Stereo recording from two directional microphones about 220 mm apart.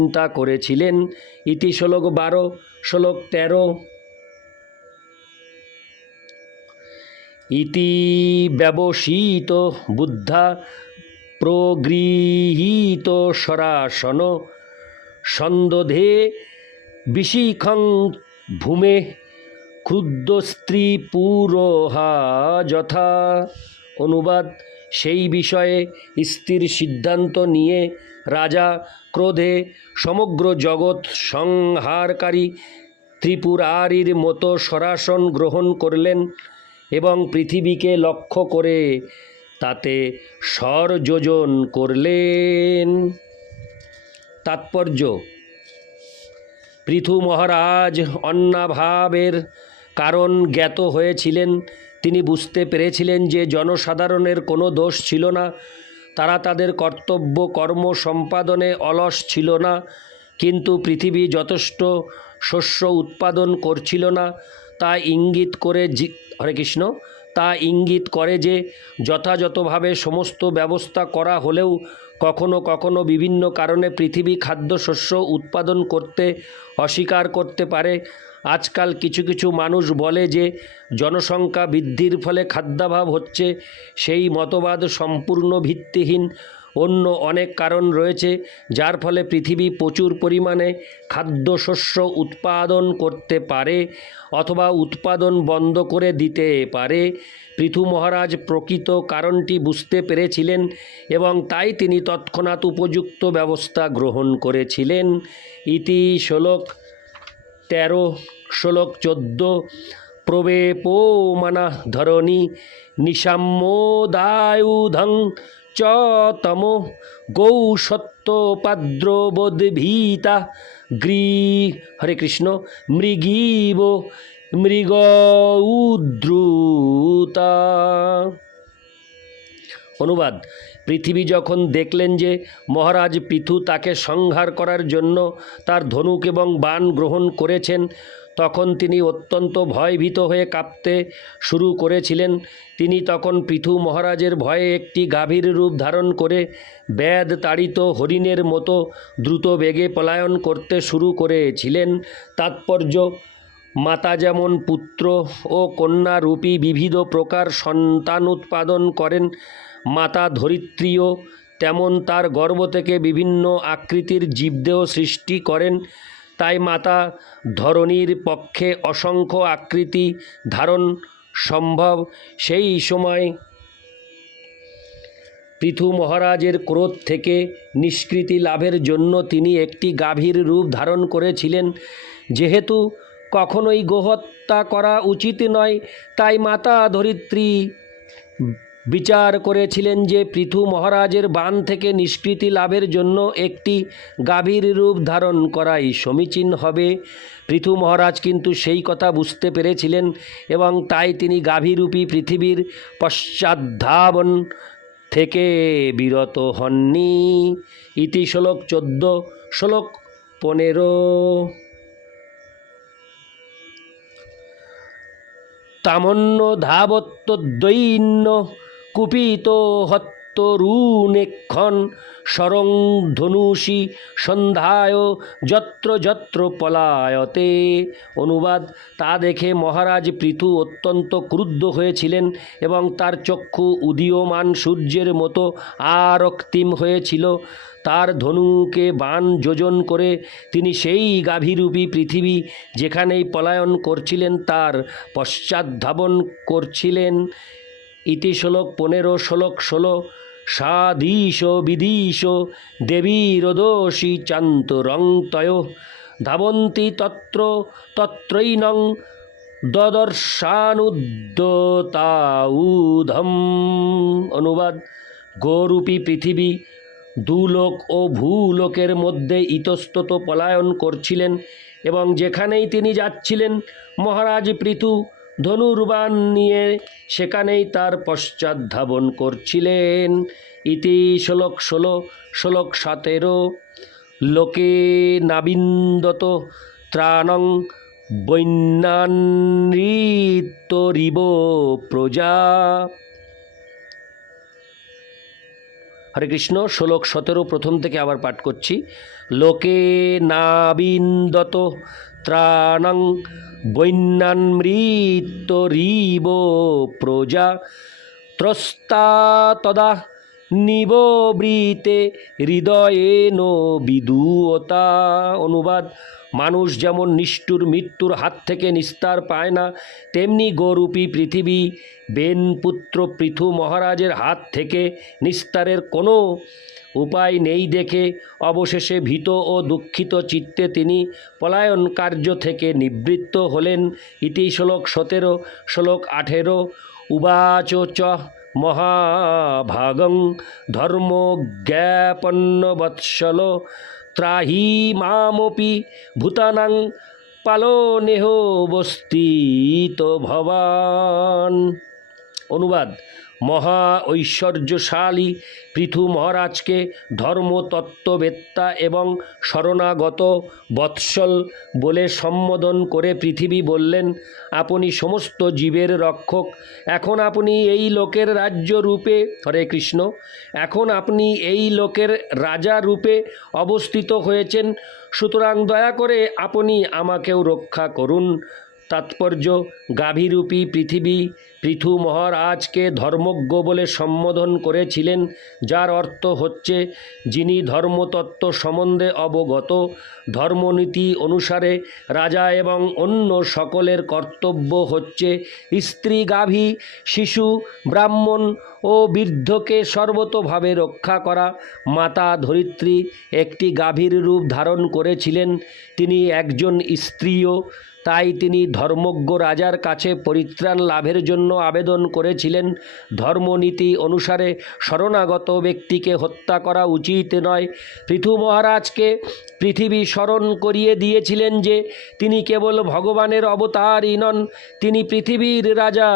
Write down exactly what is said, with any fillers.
চিন্তা করেছিলেন। ইতি শ্লোক বারো। শ্লোক তেরো। ইতি ব্যবসিত বুদ্ধা প্রগৃহীত সরাসন সন্দোধে বিশিখং ভূমে ক্ষুদ্র স্ত্রী পুরোহা যথা। অনুবাদ: সেই বিষয়ে স্থির সিদ্ধান্ত নিয়ে রাজা ক্রোধে সমগ্র জগৎ সংহারকারী ত্রিপুরারির মতো সরাসন গ্রহণ করলেন এবং পৃথিবীকে লক্ষ্য করে তাতে স্বর যোজন করলেন। তাৎপর্য: পৃথু মহারাজ অন্নাভাবের কারণ জ্ঞাত হয়েছিলেন। তিনি বুঝতে পেরেছিলেন যে জনসাধারণের কোনো দোষ ছিল না, তারা তাদের কর্তব্য কর্ম সম্পাদনে অলস ছিল না, কিন্তু পৃথিবী যথেষ্ট শস্য উৎপাদন করছিল না। তা ইঙ্গিত করে হরে কৃষ্ণ তা ইঙ্গিত করে যে যথাযথভাবে সমস্ত ব্যবস্থা করা হলেও কখনো কখনো বিভিন্ন কারণে পৃথিবী খাদ্যশস্য উৎপাদন করতে অস্বীকার করতে পারে। আজকাল কিছু কিছু মানুষ বলে যে জনসংখ্যা বৃদ্ধির ফলে খাদ্যাভাব হচ্ছে। সেই মতবাদ সম্পূর্ণ ভিত্তিহীন। অন্য অনেক কারণ রয়েছে যার ফলে পৃথিবী প্রচুর পরিমাণে খাদ্যশস্য উৎপাদন করতে পারে অথবা উৎপাদন বন্ধ করে দিতে পারে। পৃথু মহারাজ প্রকৃত কারণটি বুঝতে পেরেছিলেন এবং তাই তিনি তৎক্ষণাৎ উপযুক্ত ব্যবস্থা গ্রহণ করেছিলেন। ইতি শ্লোক তেরো। শ্লোক চোদ্দ। প্রবেপো মানা ধরণী নিশাম্যোদায়ুধং চ তম গৌসত্ত্বপাদ্রবোদ্ভীতা গ্রী হরে কৃষ্ণ মৃগীব মৃগ উদ্রুতা। অনুবাদ: পৃথিবী যখন দেখলেন যে মহারাজ পৃথু তাকে সংহার করার জন্য তার ধনুক এবং বাণ গ্রহণ করেছেন, তখন তিনি অত্যন্ত ভয়ভীত হয়ে কাঁপতে শুরু করেছিলেন। তিনি তখন পৃথু মহারাজের ভয়ে একটি গাভীর রূপ ধারণ করে ব্যাধ তাড়িত হরিণের মতো দ্রুত বেগে পলায়ন করতে শুরু করেছিলেন। তাৎপর্য: মাতা যেমন পুত্র ও কন্যা রূপী বিবিধ প্রকার সন্তান উৎপাদন করেন, মাতা ধরিত্রীও তেমন তার গর্ভ থেকে বিভিন্ন আকৃতির জীবদেহ সৃষ্টি করেন। তাই মাতা ধরণীর পক্ষে অসংখ্য আকৃতি ধারণ সম্ভব। সেই সময় পৃথু মহারাজের ক্রোধ থেকে নিষ্কৃতি লাভের জন্য তিনি একটি গাভীর রূপ ধারণ করেছিলেন। যেহেতু কখনোই গোহত্যা করা উচিত নয়, তাই মাতা ধরিত্রী বিচার করেছিলেন যে পৃথু মহারাজের বাণ থেকে নিষ্কৃতি লাভের জন্য একটি গাভীর রূপ ধারণ করাই সমীচীন হবে। পৃথু মহারাজ কিন্তু সেই কথা বুঝতে পেরেছিলেন এবং তাই তিনি গাভীরূপী পৃথিবীর পশ্চাদ্ধাবন থেকে বিরত হননি। ইতি শ্লোক চোদ্দ। শ্লোক পনেরো। তামন্য ধাবত্ত দৈন্য কুপিত হত্তরূনেক্ষণ শরং ধনুষী সন্ধ্যায় যত্র যত্র পলায়তে। অনুবাদ: তা দেখে মহারাজ পৃথু অত্যন্ত ক্রুদ্ধ হয়েছিলেন এবং তার চক্ষু উদীয়মান সূর্যের মতো আরক্তিম হয়েছিল। তার ধনুকে বাণ যোজন করে তিনি সেই গাভীরূপী পৃথিবী যেখানেই পলায়ন করছিলেন তার পশ্চাদ্ধাবন করছিলেন। ইতি শ্লোক পনেরো শ্লোক ষোলো। সাদীশ বিদীশ দেবীরোদসী চান্তরং তয় ধাবন্তি তত্র তত্রৈনং দদর্শানুদ্যতাউধম। অনুবাদ: গোরূপী পৃথিবী দুলোক ও ভূলোকের মধ্যে ইতস্তত পলায়ন করছিলেন এবং যেখানেই তিনি যাচ্ছিলেন মহারাজ পৃথু ধনুর্বাণ নিয়ে সেখানেই তার পশ্চাদ্ধাবন করছিলেন। ইতি শ্লোক ষোলো শ্লোক সতেরো। লোকে নাবিন্দত ত্রাণং বৈন্যানৃতরিব প্রজা। হরে কৃষ্ণ। শ্লোক সতেরো প্রথম থেকে আবার পাঠ করছি। লোকে নাবিন্দত ত্রাণং বৈন্যানৃতরিব প্রজা ত্রস্তা তদা নিববৃতে হৃদয়েন বিদুয়তা। অনুবাদ: মানুষ যেমন নিষ্ঠুর মৃত্যুর হাত থেকে নিস্তার পায় না, তেমনি গোরূপী পৃথিবী বেনপুত্র পৃথু মহারাজের হাত থেকে নিস্তারের কোনো উপায় নেই দেখে অবশেষে ভীত ও দুঃখিত চিত্তে তিনি পলায়ন কার্য থেকে নিবৃত্ত হলেন। ইতি শ্লোক সতেরো শ্লোক আঠেরো। উবাচ চ মহাভাগং ধর্ম জ্ঞাপন্ন বৎসল ত্রাহি মামপি ভূতানাং পালনেহ বস্তিত ভবান। অনুবাদ: মহা ঐশ্বর্যশালী পৃথু মহারাজকে ধর্মতত্ত্ববেত্তা এবং শরণাগত বৎসল বলে সম্বোধন করে পৃথিবী বললেন, আপনি সমস্ত জীবের রক্ষক। এখন আপনি এই লোকের রাজ্য রূপে হরে কৃষ্ণ এখন আপনি এই লোকের রাজা রূপে অবস্থিত হয়েছেন, সুতরাং দয়া করে আপনি আমাকেও রক্ষা করুন। তাৎপর্য: গাভীরূপী পৃথিবী পৃথু মহারাজকে ধর্মজ্ঞ বলে সম্বোধন করেছিলেন, যার অর্থ হচ্ছে যিনি ধর্মতত্ত্ব সম্বন্ধে অবগত। ধর্মনীতি অনুসারে রাজা এবং অন্য সকলের কর্তব্য হচ্ছে স্ত্রী, গাভী, শিশু, ব্রাহ্মণ ও বৃদ্ধকে সর্বতোভাবে রক্ষা করা। মাতা ধরিত্রী একটি গাভীর রূপ ধারণ করেছিলেন, তিনি একজন স্ত্রীও, তাই তিনি ধর্মজ্ঞ রাজার কাছে পরিত্রাণ লাভের জন্য আবেদন করেছিলেন। ধর্মনীতি অনুসারে শরণাগত ব্যক্তিকে হত্যা করা উচিত নয়। পৃথু মহারাজকে পৃথিবী স্মরণ করিয়ে দিয়েছিলেন যে তিনি কেবল ভগবানের অবতারই নন, তিনি পৃথিবীর রাজা।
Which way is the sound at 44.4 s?
40° left (ahead or behind).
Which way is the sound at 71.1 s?
45° left (ahead or behind).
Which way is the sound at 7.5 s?
50° left (ahead or behind).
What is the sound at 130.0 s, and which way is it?
A man's voice, 50° left (ahead or behind).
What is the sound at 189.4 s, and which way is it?
A man's voice, 45° left (ahead or behind).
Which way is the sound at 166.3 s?
50° left (ahead or behind).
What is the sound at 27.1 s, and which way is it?
Speech, 40° left (ahead or behind).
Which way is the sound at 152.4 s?
30° left (ahead or behind).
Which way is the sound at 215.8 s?
50° left (ahead or behind).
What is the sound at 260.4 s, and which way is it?
Speech, 50° left (ahead or behind).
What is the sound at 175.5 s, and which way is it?
A man's voice, 45° left (ahead or behind).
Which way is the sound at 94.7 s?
45° left (ahead or behind).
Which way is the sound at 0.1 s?
50° left (ahead or behind).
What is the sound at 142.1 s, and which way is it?
A man's voice, 50° left (ahead or behind).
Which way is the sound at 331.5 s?
50° left (ahead or behind).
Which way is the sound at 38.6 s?
45° left (ahead or behind).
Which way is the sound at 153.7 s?
45° left (ahead or behind).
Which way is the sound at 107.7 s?
50° left (ahead or behind).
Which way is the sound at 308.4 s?
50° left (ahead or behind).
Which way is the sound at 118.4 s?
50° left (ahead or behind).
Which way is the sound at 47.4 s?
45° left (ahead or behind).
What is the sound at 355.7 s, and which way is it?
Speech, 50° left (ahead or behind).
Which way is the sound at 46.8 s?
45° left (ahead or behind).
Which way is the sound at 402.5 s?
45° left (ahead or behind).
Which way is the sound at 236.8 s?
50° left (ahead or behind).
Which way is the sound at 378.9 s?
50° left (ahead or behind).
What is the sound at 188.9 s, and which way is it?
A man's voice, 50° left (ahead or behind).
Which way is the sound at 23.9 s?
45° left (ahead or behind).